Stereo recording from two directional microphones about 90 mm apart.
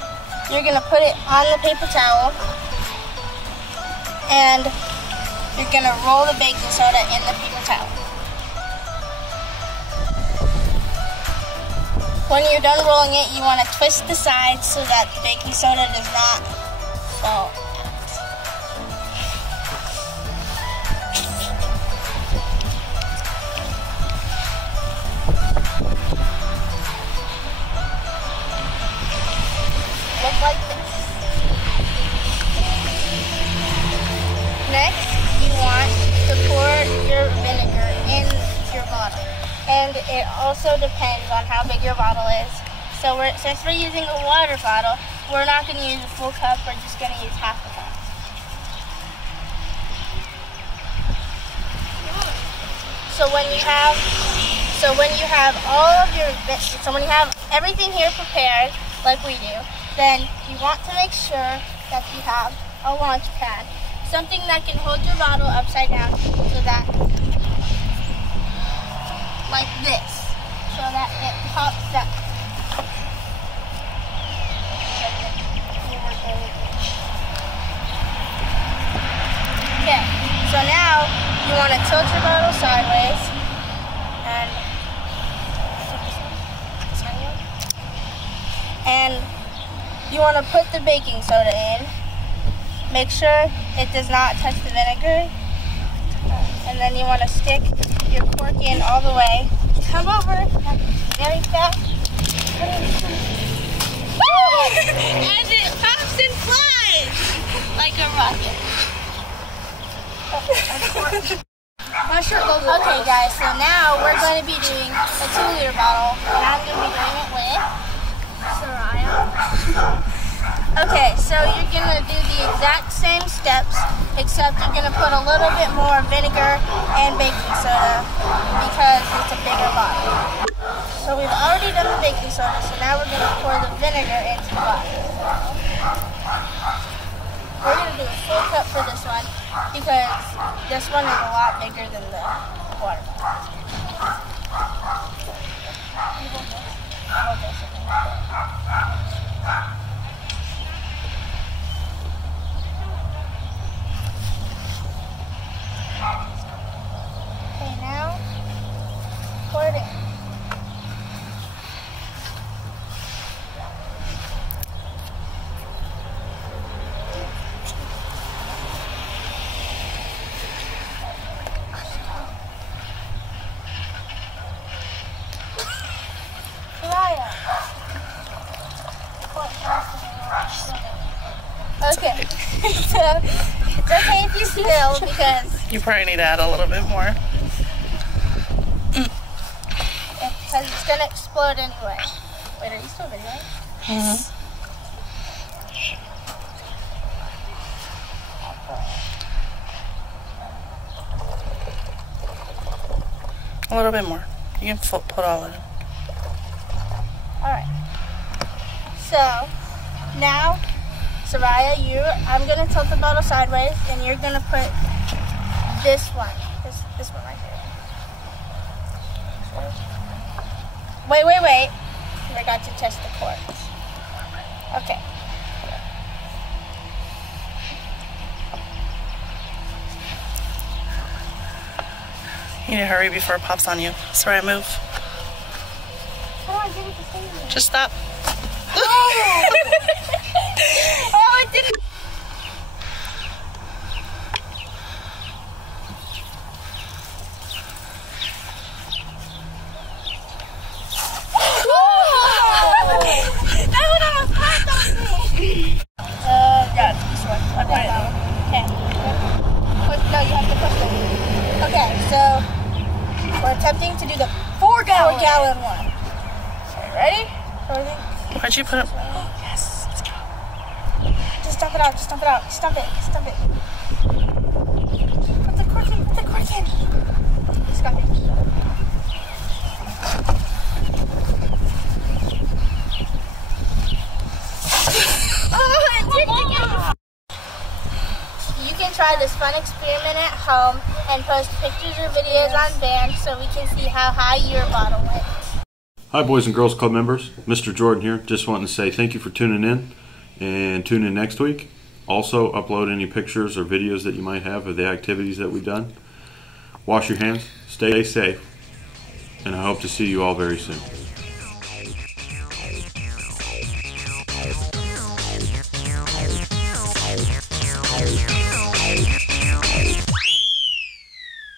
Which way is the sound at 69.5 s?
40° right (ahead or behind).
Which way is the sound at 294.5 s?
15° right (ahead or behind).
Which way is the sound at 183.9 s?
15° right (ahead or behind).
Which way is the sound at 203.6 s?
20° right (ahead or behind).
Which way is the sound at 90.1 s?
35° right (ahead or behind).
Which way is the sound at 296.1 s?
Centre (ahead or behind).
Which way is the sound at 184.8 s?
5° right (ahead or behind).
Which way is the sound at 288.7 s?
45° right (ahead or behind).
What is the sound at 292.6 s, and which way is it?
Child singing, 45° right (ahead or behind).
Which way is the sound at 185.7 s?
15° right (ahead or behind).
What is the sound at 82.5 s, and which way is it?
Vehicle, 20° right (ahead or behind).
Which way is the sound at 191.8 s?
10° right (ahead or behind).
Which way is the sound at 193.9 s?
10° right (ahead or behind).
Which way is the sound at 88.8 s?
35° right (ahead or behind).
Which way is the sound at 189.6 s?
10° right (ahead or behind).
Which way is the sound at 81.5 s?
35° right (ahead or behind).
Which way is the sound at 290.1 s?
40° right (ahead or behind).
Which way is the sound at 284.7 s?
Centre (ahead or behind).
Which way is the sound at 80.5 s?
20° right (ahead or behind).